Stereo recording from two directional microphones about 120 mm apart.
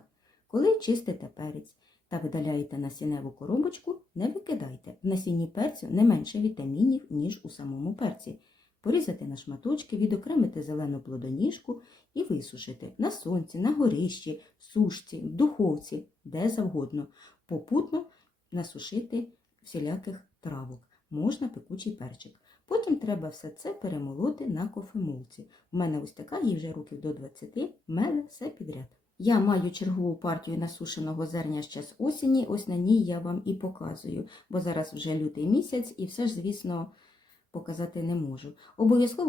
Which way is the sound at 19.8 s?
35° left (ahead or behind).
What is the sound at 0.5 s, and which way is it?
Speech, 35° left (ahead or behind).